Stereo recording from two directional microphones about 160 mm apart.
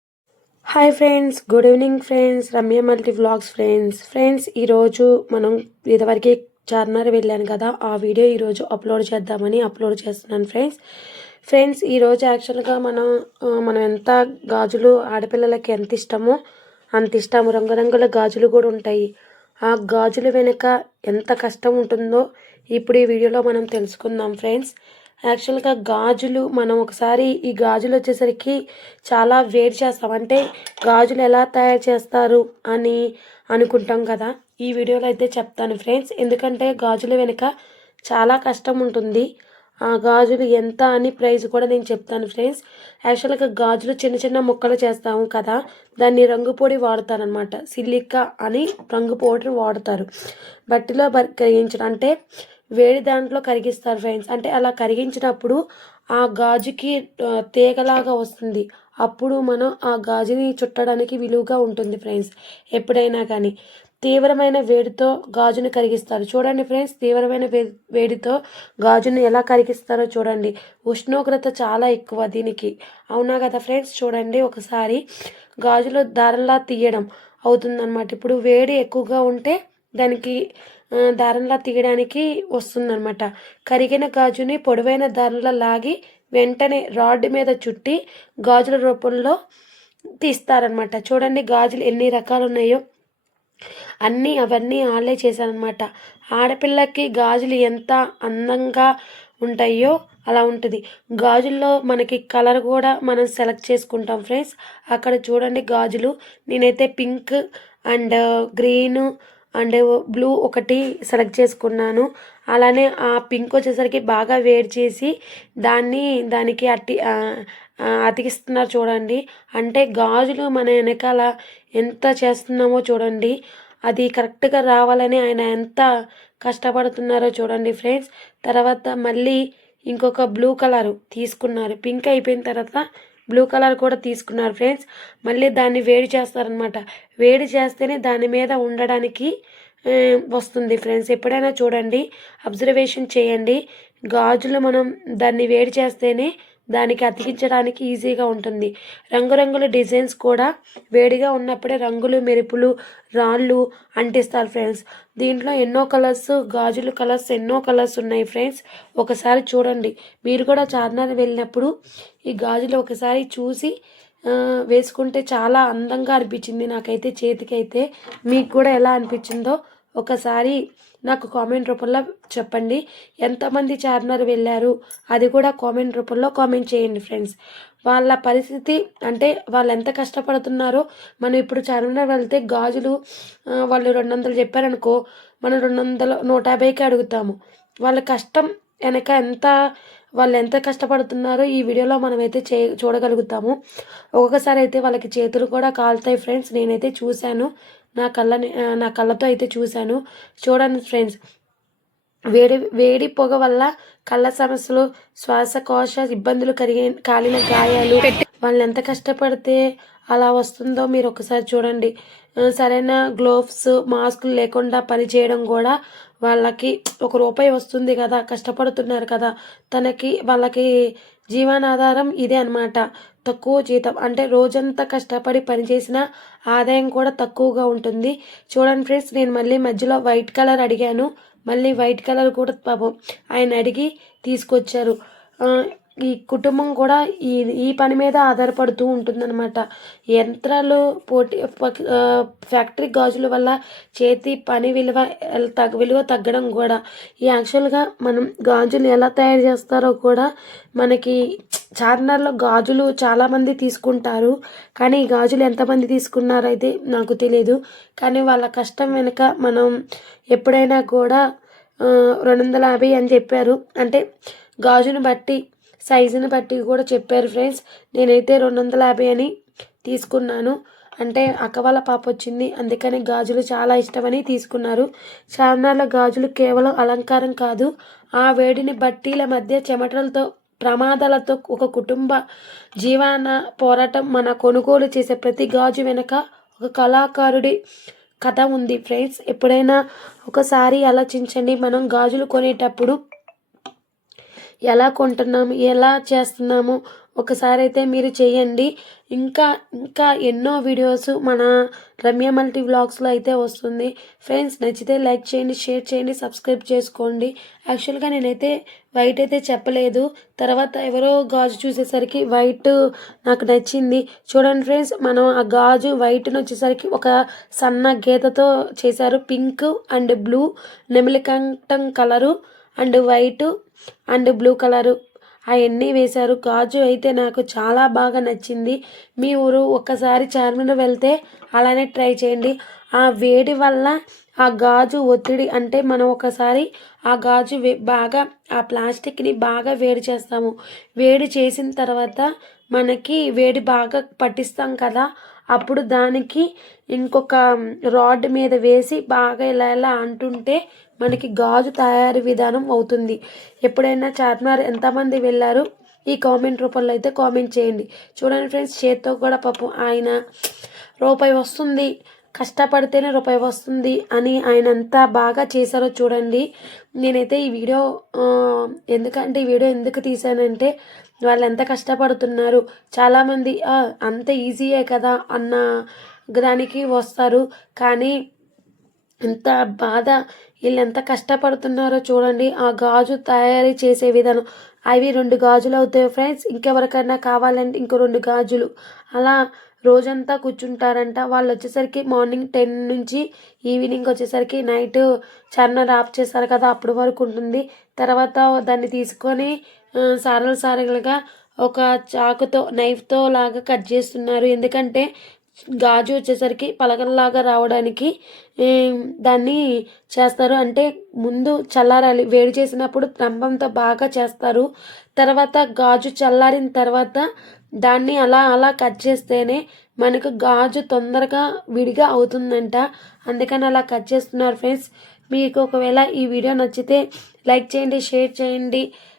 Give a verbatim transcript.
Hi friends, good evening friends. Ramya multi vlogs friends friends ఈరోజు మనం ఇదివరకే చార్మినార్ వెళ్ళాను కదా, ఆ వీడియో ఈరోజు అప్లోడ్ చేద్దామని అప్లోడ్ చేస్తున్నాను ఫ్రెండ్స్. ఫ్రెండ్స్ ఈరోజు యాక్చువల్గా మనం మనం ఎంత గాజులు ఆడపిల్లలకి ఎంత ఇష్టమో అంత ఇష్టము రంగురంగుల గాజులు కూడా ఉంటాయి. ఆ గాజులు వెనుక ఎంత కష్టం ఉంటుందో ఇప్పుడు ఈ వీడియోలో మనం తెలుసుకుందాం ఫ్రెండ్స్. యాక్చువల్గా గాజులు మనం ఒకసారి ఈ గాజులు వచ్చేసరికి చాలా వేడి చేస్తాం, అంటే గాజులు ఎలా తయారు చేస్తారు అని అనుకుంటాం కదా. ఈ వీడియోలో అయితే చెప్తాను ఫ్రెండ్స్, ఎందుకంటే గాజుల వెనుక చాలా కష్టం ఉంటుంది. ఆ గాజులు ఎంత అని ప్రైస్ కూడా నేను చెప్తాను ఫ్రెండ్స్. యాక్చువల్గా గాజులు చిన్న చిన్న ముక్కలు చేస్తాము కదా, దాన్ని రంగు పొడి వాడతారనమాట. సిలికా అని రంగు పొడిని వాడతారు. బట్టిలో కరిగించడం అంటే వేడి దాంట్లో కరిగిస్తారు ఫ్రెండ్స్. అంటే అలా కరిగించినప్పుడు ఆ గాజుకి తీగలాగా వస్తుంది. అప్పుడు మనం ఆ గాజుని చుట్టడానికి విలువగా ఉంటుంది ఫ్రెండ్స్. ఎప్పుడైనా కానీ తీవ్రమైన వేడితో గాజుని కరిగిస్తారు. చూడండి ఫ్రెండ్స్, తీవ్రమైన వే వేడితో గాజుని ఎలా కరిగిస్తారో చూడండి. ఉష్ణోగ్రత చాలా ఎక్కువ దీనికి, అవునా కదా ఫ్రెండ్స్. చూడండి ఒకసారి గాజులు దారంలా తీయడం అవుతుందన్నమాట. ఇప్పుడు వేడి ఎక్కువగా ఉంటే దానికి దారంలా తీయడానికి వస్తుందన్నమాట. కరిగిన గాజుని పొడవైన దారంలా లాగి వెంటనే రాడ్ మీద చుట్టి గాజుల రూపంలో తీస్తారనమాట. చూడండి గాజులు ఎన్ని రకాలు ఉన్నాయో అన్నీ అవన్నీ ఆళ్ళే చేశారనమాట. ఆడపిల్లకి గాజులు ఎంత అందంగా ఉంటాయో అలా ఉంటుంది. గాజుల్లో మనకి కలర్ కూడా మనం సెలెక్ట్ చేసుకుంటాం ఫ్రెండ్స్. అక్కడ చూడండి గాజులు, నేనైతే pink and green and blue ఒకటి సెలెక్ట్ చేసుకున్నాను. అలానే ఆ పింక్ వచ్చేసరికి బాగా వేడి చేసి దాన్ని దానికి అట్టి అతికిస్తున్నారు చూడండి. అంటే గాజులు మన వెనకాల ఎంత చేస్తున్నామో చూడండి. అది కరెక్ట్గా రావాలని ఆయన ఎంత కష్టపడుతున్నారో చూడండి ఫ్రెండ్స్. తర్వాత మళ్ళీ ఇంకొక బ్లూ కలర్ తీసుకున్నారు. పింక్ అయిపోయిన తర్వాత బ్లూ కలర్ కూడా తీసుకున్నారు ఫ్రెండ్స్. మళ్ళీ దాన్ని వేడి చేస్తారనమాట. వేడి చేస్తేనే దాని మీద ఉండడానికి వస్తుంది ఫ్రెండ్స్. ఎప్పుడైనా చూడండి, అబ్జర్వేషన్ చేయండి. గాజులు మనం దాన్ని వేడి చేస్తేనే దానికి అతికించడానికి ఈజీగా ఉంటుంది. రంగురంగుల డిజైన్స్ కూడా వేడిగా ఉన్నప్పుడే రంగులు, మెరుపులు, రాళ్ళు అంటిస్తారు ఫ్రెండ్స్. దీంట్లో ఎన్నో కలర్స్, గాజులు కలర్స్ ఎన్నో కలర్స్ ఉన్నాయి ఫ్రెండ్స్. ఒకసారి చూడండి, మీరు కూడా చార్మినార్ వెళ్ళినప్పుడు ఈ గాజులు ఒకసారి చూసి వేసుకుంటే చాలా అందంగా అనిపించింది నాకైతే. చేతికి అయితే మీకు కూడా ఎలా అనిపించిందో ఒకసారి నాకు కామెంట్ రూపంలో చెప్పండి. ఎంతమంది చార్మినార్ వెళ్ళారు అది కూడా కామెంట్ రూపంలో కామెంట్ చేయండి ఫ్రెండ్స్. వాళ్ళ పరిస్థితి అంటే వాళ్ళు ఎంత కష్టపడుతున్నారో. మనం ఇప్పుడు చార్మినార్ వెళ్తే గాజులు వాళ్ళు రెండు వందలు చెప్పారనుకో, మనం రెండు వందల నూట యాభైకి అడుగుతాము. వాళ్ళ కష్టం వెనక ఎంత వాళ్ళు ఎంత కష్టపడుతున్నారో ఈ వీడియోలో మనమైతే చే చూడగలుగుతాము. ఒక్కొక్కసారి అయితే వాళ్ళకి చేతులు కూడా కాలుతాయి ఫ్రెండ్స్. నేనైతే చూశాను, నా కళ్ళ నా కళ్ళతో అయితే చూశాను. చూడండి ఫ్రెండ్స్, వేడి వేడి పొగ వల్ల కళ్ళ సమస్యలు, శ్వాసకోశ ఇబ్బందులు కలిగి కాలిన గాయాలు, వాళ్ళు ఎంత కష్టపడితే అలా వస్తుందో మీరు ఒకసారి చూడండి. సరైన గ్లోవ్స్, మాస్కులు లేకుండా పని చేయడం కూడా వాళ్ళకి ఒక రూపాయి వస్తుంది కదా, కష్టపడుతున్నారు కదా. తనకి వాళ్ళకి జీవనాధారం ఇదే అనమాట. తక్కువ జీతం అంటే రోజంతా కష్టపడి పనిచేసిన ఆదాయం కూడా తక్కువగా ఉంటుంది. చూడండి ఫ్రెండ్స్, నేను మళ్ళీ మధ్యలో వైట్ కలర్ అడిగాను. మళ్ళీ వైట్ కలర్ కూడా పాపం ఆయన అడిగి తీసుకొచ్చారు. ఈ కుటుంబం కూడా ఈ ఈ పని మీద ఆధారపడుతూ ఉంటుందన్నమాట. యంత్రాలు పోటీ ఫ్యాక్టరీ గాజుల వల్ల చేతి పని విలువ తగ్గ విలువ తగ్గడం కూడా ఈ యాక్చువల్గా మనం గాజులు ఎలా తయారు చేస్తారో కూడా మనకి చార్మినార్లో గాజులు చాలామంది తీసుకుంటారు, కానీ ఈ గాజులు ఎంతమంది తీసుకున్నారైతే నాకు తెలియదు. కానీ వాళ్ళ కష్టం వెనుక మనం ఎప్పుడైనా కూడా రెండు వందల యాభై అని చెప్పారు, అంటే గాజును బట్టి సైజుని బట్టి కూడా చెప్పారు ఫ్రెండ్స్. నేనైతే రెండు వందల యాభై అని తీసుకున్నాను, అంటే అక్క వాళ్ళ పాప వచ్చింది అందుకని గాజులు చాలా ఇష్టమని తీసుకున్నారు. చార్మినార్లో గాజులు కేవలం అలంకారం కాదు, ఆ వేడిని బట్టీల మధ్య చెమటలతో ప్రమాదాలతో ఒక కుటుంబ జీవన పోరాటం. మన కొనుగోలు చేసే ప్రతి గాజు వెనక ఒక కళాకారుడి కథ ఉంది ఫ్రెండ్స్. ఎప్పుడైనా ఒకసారి ఆలోచించండి, మనం గాజులు కొనేటప్పుడు ఎలా కొంటున్నాము, ఎలా చేస్తున్నాము ఒకసారి అయితే మీరు చేయండి. ఇంకా ఇంకా ఎన్నో వీడియోస్ మన రమ్య మల్టీ వ్లాగ్స్లో అయితే వస్తుంది ఫ్రెండ్స్. నచ్చితే లైక్ చేయండి, షేర్ చేయండి, సబ్స్క్రైబ్ చేసుకోండి. యాక్చువల్గా నేనైతే వైట్ అయితే చెప్పలేదు, తర్వాత ఎవరో గాజు చూసేసరికి వైట్ నాకు నచ్చింది. చూడండి ఫ్రెండ్స్, మనం ఆ గాజు వైట్ని వచ్చేసరికి ఒక సన్న గీతతో చేశారు. Pink and blue, నెమలికంఠం colour and white and blue colour అవన్నీ వేశారు. గాజు అయితే నాకు చాలా బాగా నచ్చింది. మీ ఊరు ఒక్కసారి చార్మినార్ వెళ్తే అలానే ట్రై చేయండి. ఆ వేడి వల్ల ఆ గాజు ఒత్తిడి, అంటే మనం ఒకసారి ఆ గాజు బాగా ఆ ప్లాస్టిక్ని బాగా వేడి చేస్తాము. వేడి చేసిన తర్వాత మనకి వేడి బాగా పట్టిస్తాం కదా, అప్పుడు దానికి ఇంకొక రాడ్ మీద వేసి బాగా ఇలా ఇలా అంటుంటే మనకి గాజు తయారీ విధానం అవుతుంది. ఎప్పుడైనా చార్మినార్ ఎంతమంది వెళ్ళారు ఈ కామెంట్ రూపంలో అయితే కామెంట్ చేయండి. చూడండి ఫ్రెండ్స్, చేత్తో కూడా పాపం ఆయన రూపాయి వస్తుంది, కష్టపడితేనే రూపాయి వస్తుంది అని ఆయన ఎంత బాగా చేశారో చూడండి. నేనైతే ఈ వీడియో ఎందుకంటే ఈ వీడియో ఎందుకు తీసానంటే వాళ్ళు ఎంత కష్టపడుతున్నారు. చాలామంది అంత ఈజీయే కదా అన్న దానికి వస్తారు, కానీ ఎంత బాధ, వీళ్ళు ఎంత కష్టపడుతున్నారో చూడండి. ఆ గాజు తయారీ చేసే విధానం, అవి రెండు గాజులు అవుతాయి ఫ్రెండ్స్. ఇంకెవరికైనా కావాలంటే ఇంకో రెండు గాజులు, అలా రోజంతా కూర్చుంటారంట. వాళ్ళు వచ్చేసరికి మార్నింగ్ టెన్ నుంచి ఈవినింగ్ వచ్చేసరికి నైట్ చార్మినార్ ఆఫ్ చేస్తారు కదా, అప్పుడు వరకు ఉంటుంది. తర్వాత దాన్ని తీసుకొని సారలు సారలుగా ఒక చాకుతో నైఫ్తో లాగా కట్ చేస్తున్నారు, ఎందుకంటే గాజు వచ్చేసరికి పలకల్లాగా రావడానికి దాన్ని చేస్తారు. అంటే ముందు చల్లారాలి, వేడి చేసినప్పుడు రంపంతో బాగా చేస్తారు. తర్వాత గాజు చల్లారిన తర్వాత దాన్ని అలా అలా కట్ చేస్తేనే మనకు గాజు తొందరగా విడిగా అవుతుందంట, అందుకని అలా కట్ చేస్తున్నారు ఫ్రెండ్స్. మీకు ఒకవేళ ఈ వీడియో నచ్చితే లైక్ చేయండి, షేర్ చేయండి,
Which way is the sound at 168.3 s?
15° left (ahead or behind).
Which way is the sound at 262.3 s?
15° left (ahead or behind).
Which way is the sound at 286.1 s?
25° left (ahead or behind).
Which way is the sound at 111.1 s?
20° left (ahead or behind).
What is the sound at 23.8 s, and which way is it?
Speech, 30° left (ahead or behind).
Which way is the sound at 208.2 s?
5° left (ahead or behind).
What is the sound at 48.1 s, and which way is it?
A woman's voice, 30° left (ahead or behind).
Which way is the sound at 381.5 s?
25° left (ahead or behind).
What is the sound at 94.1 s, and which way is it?
Speech, 50° left (ahead or behind).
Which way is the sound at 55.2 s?
20° left (ahead or behind).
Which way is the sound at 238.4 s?
25° left (ahead or behind).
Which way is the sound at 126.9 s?
20° left (ahead or behind).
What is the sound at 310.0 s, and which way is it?
Speech, 45° left (ahead or behind).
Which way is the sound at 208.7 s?
25° left (ahead or behind).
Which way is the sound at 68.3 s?
25° left (ahead or behind).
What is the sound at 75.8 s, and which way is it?
Speech, 30° left (ahead or behind).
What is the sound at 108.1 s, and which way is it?
Speech, 35° left (ahead or behind).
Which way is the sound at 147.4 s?
25° left (ahead or behind).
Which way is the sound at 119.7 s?
45° left (ahead or behind).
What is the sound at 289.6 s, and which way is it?
Speech, 15° left (ahead or behind).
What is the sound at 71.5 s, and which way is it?
Speech, 25° left (ahead or behind).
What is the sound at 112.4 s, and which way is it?
Speech, 30° left (ahead or behind).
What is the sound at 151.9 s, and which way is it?
Speech, 25° left (ahead or behind).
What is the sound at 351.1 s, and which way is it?
Speech, 20° left (ahead or behind).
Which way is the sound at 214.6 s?
30° left (ahead or behind).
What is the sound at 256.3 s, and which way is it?
Speech, 15° left (ahead or behind).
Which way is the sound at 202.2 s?
20° left (ahead or behind).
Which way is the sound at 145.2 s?
30° left (ahead or behind).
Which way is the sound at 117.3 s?
25° left (ahead or behind).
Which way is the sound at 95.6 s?
45° left (ahead or behind).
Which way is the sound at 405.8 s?
35° left (ahead or behind).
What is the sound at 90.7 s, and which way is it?
Speech, 40° left (ahead or behind).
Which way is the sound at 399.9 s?
30° left (ahead or behind).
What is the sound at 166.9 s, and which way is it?
A woman's voice, 30° left (ahead or behind).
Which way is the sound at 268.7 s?
25° left (ahead or behind).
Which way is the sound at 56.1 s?
35° left (ahead or behind).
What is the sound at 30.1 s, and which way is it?
Speech, 25° left (ahead or behind).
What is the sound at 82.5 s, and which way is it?
Speech, 25° left (ahead or behind).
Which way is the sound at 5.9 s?
25° left (ahead or behind).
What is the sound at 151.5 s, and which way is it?
Speech, 40° left (ahead or behind).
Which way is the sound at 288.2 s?
35° left (ahead or behind).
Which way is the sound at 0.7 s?
25° left (ahead or behind).